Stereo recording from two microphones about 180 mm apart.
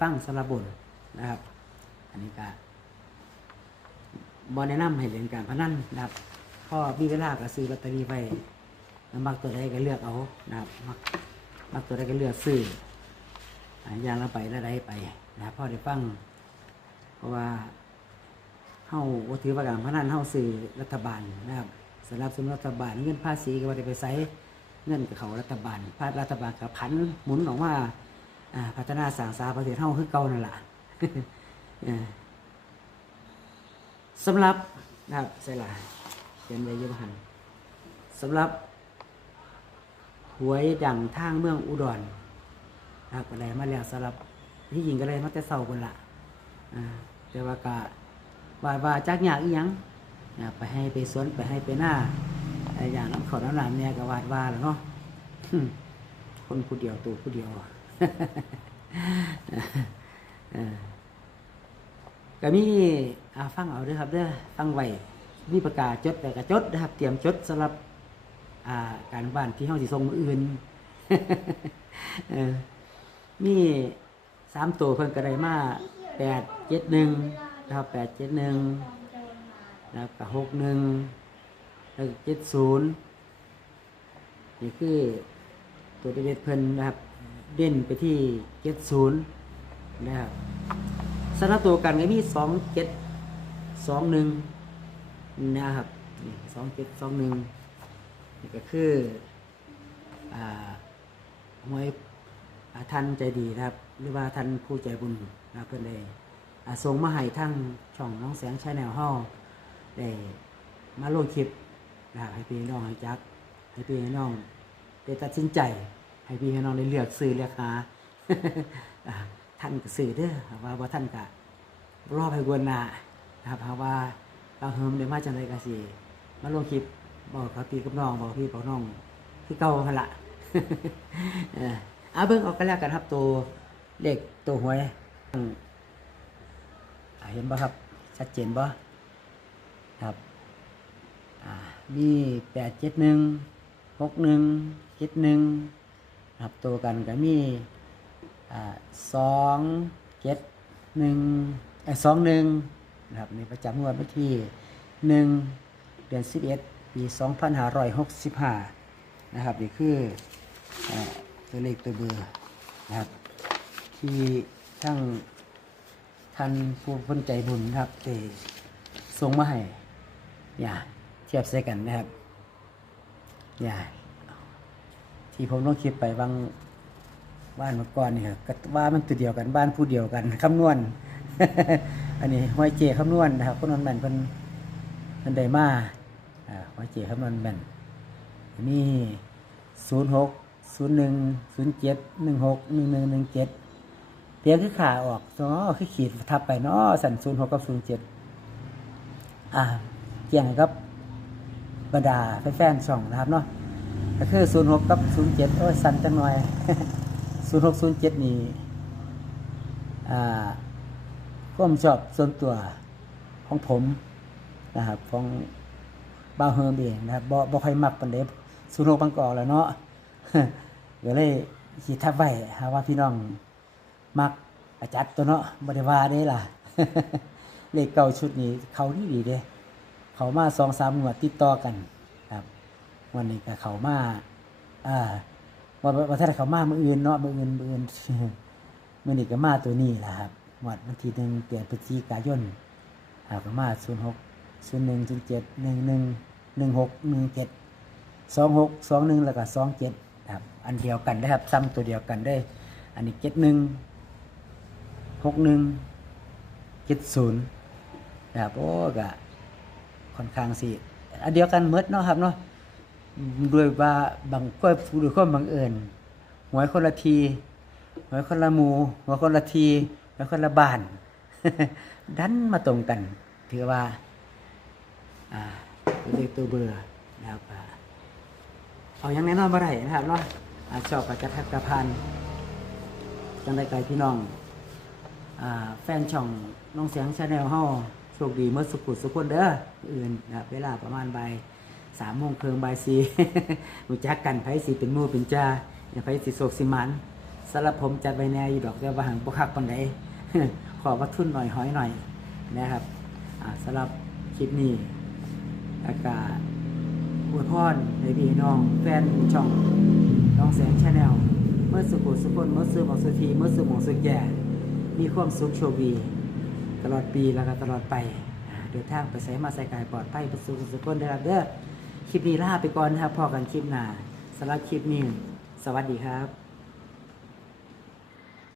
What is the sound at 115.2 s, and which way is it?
Speech, 15° right (ahead or behind).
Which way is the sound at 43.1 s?
10° right (ahead or behind).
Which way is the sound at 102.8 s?
10° right (ahead or behind).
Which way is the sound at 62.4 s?
10° right (ahead or behind).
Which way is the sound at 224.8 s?
20° right (ahead or behind).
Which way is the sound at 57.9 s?
10° right (ahead or behind).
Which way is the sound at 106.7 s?
10° right (ahead or behind).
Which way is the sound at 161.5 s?
Centre (ahead or behind).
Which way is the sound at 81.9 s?
10° right (ahead or behind).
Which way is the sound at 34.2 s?
5° right (ahead or behind).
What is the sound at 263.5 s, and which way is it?
A man's voice, centre (ahead or behind).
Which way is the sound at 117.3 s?
10° right (ahead or behind).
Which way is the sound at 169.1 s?
5° right (ahead or behind).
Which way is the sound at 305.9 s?
10° right (ahead or behind).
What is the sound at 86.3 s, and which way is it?
Speech, 10° right (ahead or behind).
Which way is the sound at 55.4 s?
10° right (ahead or behind).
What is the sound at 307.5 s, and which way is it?
Speech, 10° right (ahead or behind).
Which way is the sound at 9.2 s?
10° right (ahead or behind).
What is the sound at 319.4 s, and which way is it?
Speech, 10° right (ahead or behind).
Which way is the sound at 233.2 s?
20° right (ahead or behind).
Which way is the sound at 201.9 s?
15° right (ahead or behind).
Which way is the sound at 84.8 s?
5° right (ahead or behind).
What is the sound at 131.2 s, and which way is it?
Speech, 10° right (ahead or behind).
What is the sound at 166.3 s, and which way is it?
Speech, 5° right (ahead or behind).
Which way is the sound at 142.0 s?
5° right (ahead or behind).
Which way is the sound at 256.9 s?
Centre (ahead or behind).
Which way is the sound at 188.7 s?
10° right (ahead or behind).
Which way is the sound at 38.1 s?
10° right (ahead or behind).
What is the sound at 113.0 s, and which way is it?
Speech, 10° right (ahead or behind).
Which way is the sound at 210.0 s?
15° right (ahead or behind).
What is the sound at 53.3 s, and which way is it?
Speech, 10° right (ahead or behind).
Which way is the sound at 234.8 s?
20° right (ahead or behind).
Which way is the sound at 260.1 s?
5° right (ahead or behind).